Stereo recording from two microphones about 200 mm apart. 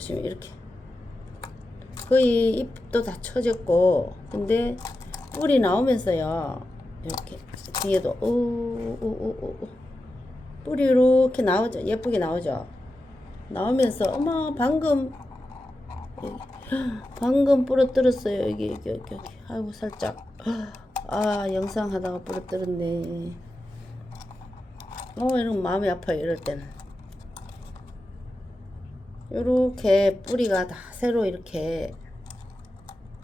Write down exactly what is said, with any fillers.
지금 이렇게 거의 잎도 다 처졌고, 근데 뿔이 나오면서요, 이렇게 뒤에도 우우우우 뿔이 이렇게 나오죠. 예쁘게 나오죠. 나오면서 어머 방금 방금 부러뜨렸어요. 여기 여기 여기 여기. 아이고 살짝 아 영상 하다가 부러뜨렸네. 어 이런 마음이 아파요. 이럴 때는 요렇게 뿌리가 다 새로 이렇게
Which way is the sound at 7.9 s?
5° left (ahead or behind).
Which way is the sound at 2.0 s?
10° left (ahead or behind).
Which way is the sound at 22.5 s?
25° right (ahead or behind).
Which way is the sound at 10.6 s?
5° left (ahead or behind).